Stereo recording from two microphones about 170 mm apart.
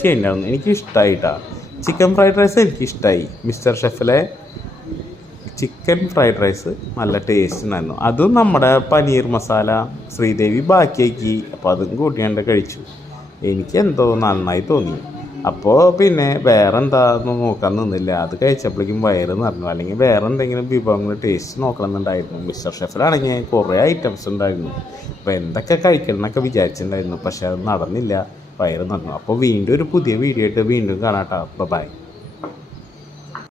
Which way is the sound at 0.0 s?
10° left (ahead or behind).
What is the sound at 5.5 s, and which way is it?
A man's voice, 20° left (ahead or behind).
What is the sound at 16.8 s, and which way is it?
A man's voice, 20° left (ahead or behind).